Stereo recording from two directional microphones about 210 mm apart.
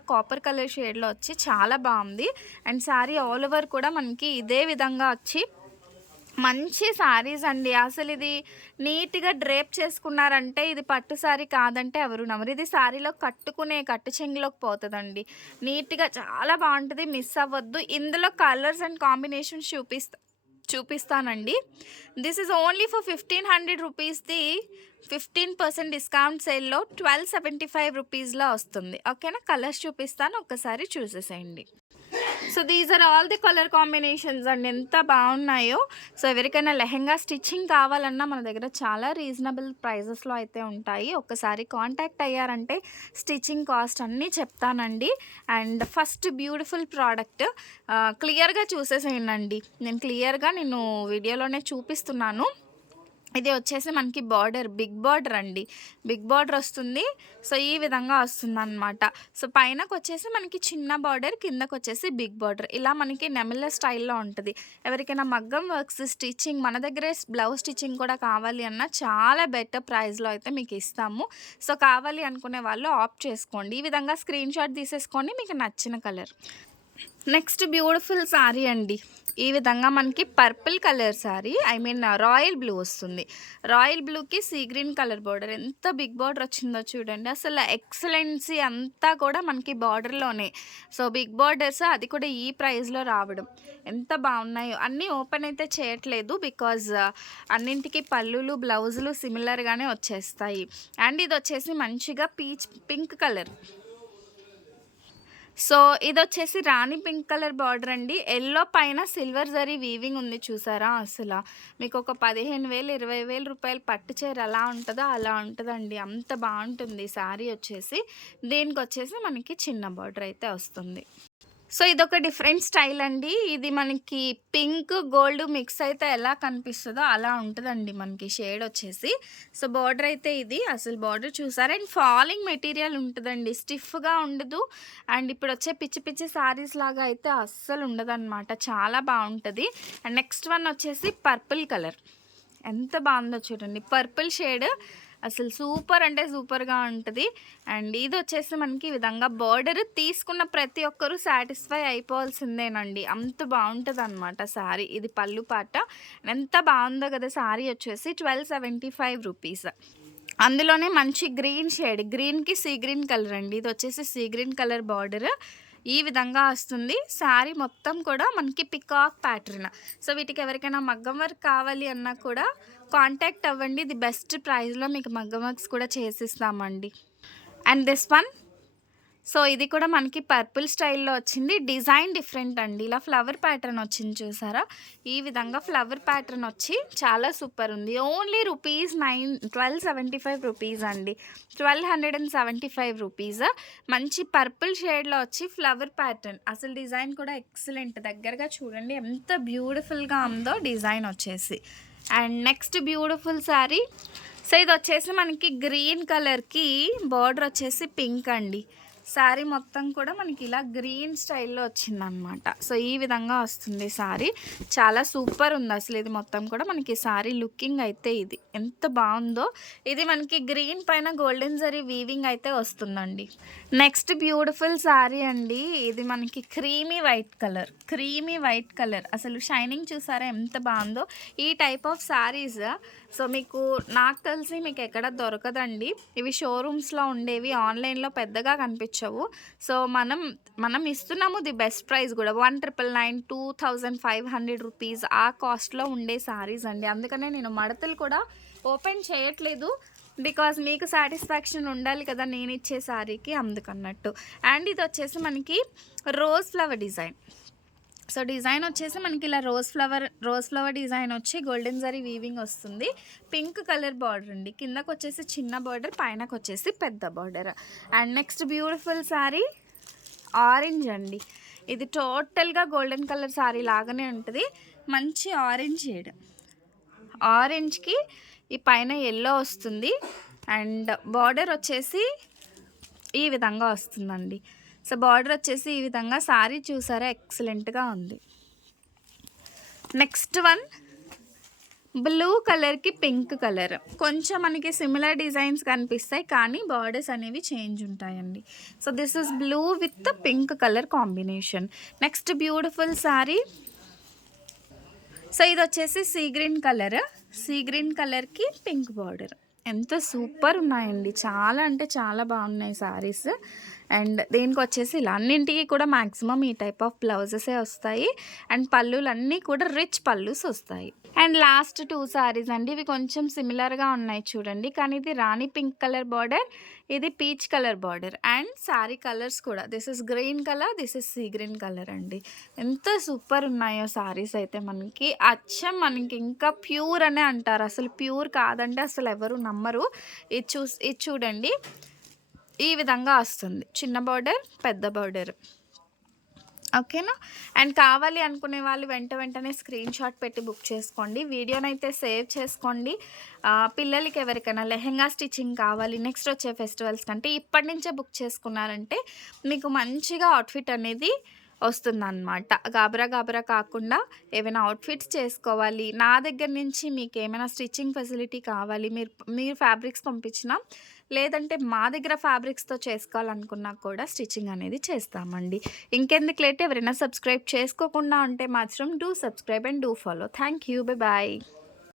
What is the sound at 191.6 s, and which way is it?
A woman's voice, 5° right (ahead or behind).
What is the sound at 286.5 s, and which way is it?
A woman's voice, centre (ahead or behind).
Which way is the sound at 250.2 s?
10° right (ahead or behind).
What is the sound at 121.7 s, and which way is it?
A woman's voice, centre (ahead or behind).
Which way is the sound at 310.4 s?
5° right (ahead or behind).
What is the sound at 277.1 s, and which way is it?
A woman's voice, centre (ahead or behind).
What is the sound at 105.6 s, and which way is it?
A woman's voice, centre (ahead or behind).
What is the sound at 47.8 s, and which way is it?
A woman's voice, centre (ahead or behind).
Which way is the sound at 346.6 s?
Centre (ahead or behind).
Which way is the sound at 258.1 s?
Centre (ahead or behind).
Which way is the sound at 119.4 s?
5° left (ahead or behind).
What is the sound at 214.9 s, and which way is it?
A woman's voice, 5° right (ahead or behind).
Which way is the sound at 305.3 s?
Centre (ahead or behind).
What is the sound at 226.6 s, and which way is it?
A woman's voice, 5° left (ahead or behind).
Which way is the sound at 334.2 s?
5° left (ahead or behind).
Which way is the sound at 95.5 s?
Centre (ahead or behind).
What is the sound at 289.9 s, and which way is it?
A woman's voice, 5° right (ahead or behind).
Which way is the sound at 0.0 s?
5° left (ahead or behind).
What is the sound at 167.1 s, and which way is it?
A woman's voice, 5° right (ahead or behind).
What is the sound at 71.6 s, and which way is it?
A woman's voice, centre (ahead or behind).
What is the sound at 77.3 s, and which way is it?
A woman's voice, 10° left (ahead or behind).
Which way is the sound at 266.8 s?
15° right (ahead or behind).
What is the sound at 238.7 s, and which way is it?
A woman's voice, centre (ahead or behind).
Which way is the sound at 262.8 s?
5° left (ahead or behind).